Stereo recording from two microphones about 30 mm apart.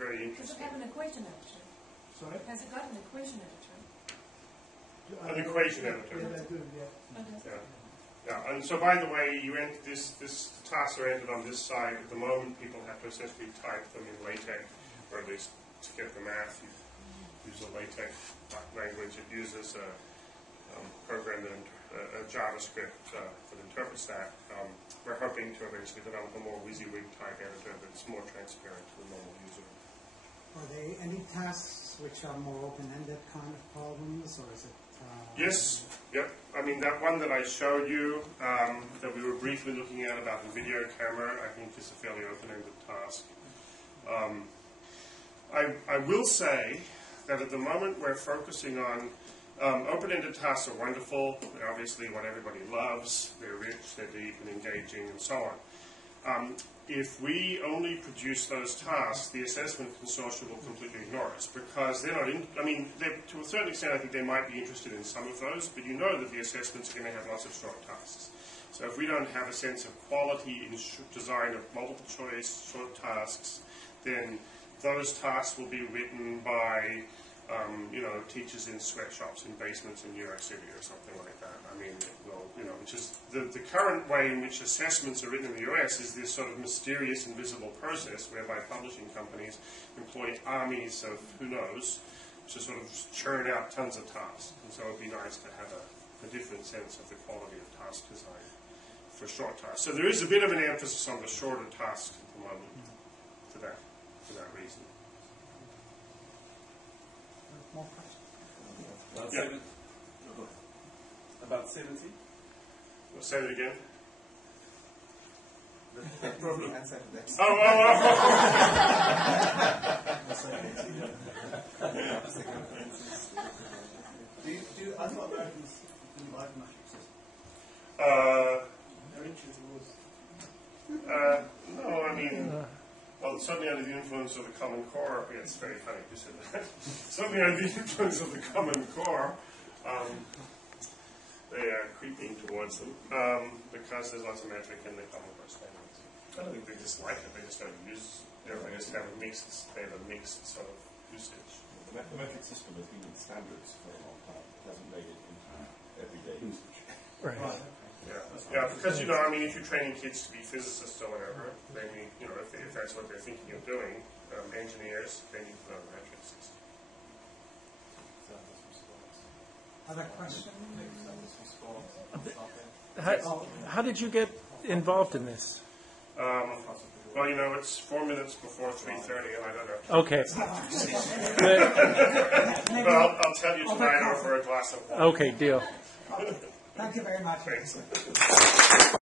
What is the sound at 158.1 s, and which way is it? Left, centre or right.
A man's voice, centre.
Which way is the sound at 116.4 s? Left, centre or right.
Right.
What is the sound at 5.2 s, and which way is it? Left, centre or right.
Speech, centre.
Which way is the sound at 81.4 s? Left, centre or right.
Centre.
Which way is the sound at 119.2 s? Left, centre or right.
Centre.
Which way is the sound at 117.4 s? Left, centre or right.
Centre.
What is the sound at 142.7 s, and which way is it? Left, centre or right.
A man's voice, centre.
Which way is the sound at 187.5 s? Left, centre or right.
Left.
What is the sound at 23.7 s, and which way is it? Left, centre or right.
A man's voice, centre.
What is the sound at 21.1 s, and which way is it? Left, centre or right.
Speech, centre.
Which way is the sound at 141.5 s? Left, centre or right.
Centre.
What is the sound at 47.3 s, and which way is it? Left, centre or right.
A man's voice, centre.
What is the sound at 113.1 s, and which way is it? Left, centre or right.
Speech, centre.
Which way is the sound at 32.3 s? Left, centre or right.
Centre.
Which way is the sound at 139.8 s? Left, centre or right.
Centre.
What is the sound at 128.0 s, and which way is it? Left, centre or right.
Mantra, centre.